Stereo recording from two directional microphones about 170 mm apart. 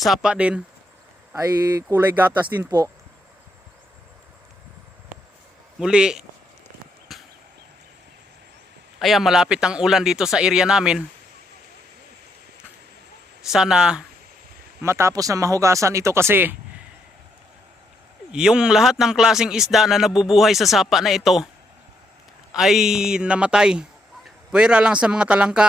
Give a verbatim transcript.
sapa din ay kulay gatas din po. Muli, ayan, malapit ang ulan dito sa area namin. Sana matapos na mahugasan ito kasi yung lahat ng klaseng isda na nabubuhay sa sapa na ito ay namatay. Pwera lang sa mga talangka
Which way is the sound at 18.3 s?
5° right (ahead or behind).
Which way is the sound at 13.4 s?
5° right (ahead or behind).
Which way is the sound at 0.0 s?
Centre (ahead or behind).